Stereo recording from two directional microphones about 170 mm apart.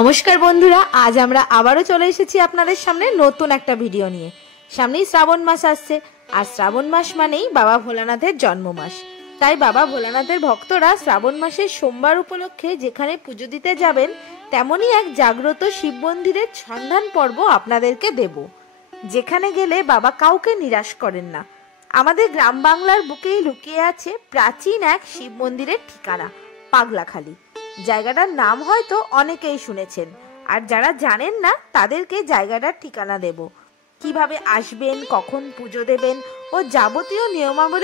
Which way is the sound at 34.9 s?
Centre (ahead or behind).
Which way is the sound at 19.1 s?
40° left (ahead or behind).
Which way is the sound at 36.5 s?
35° left (ahead or behind).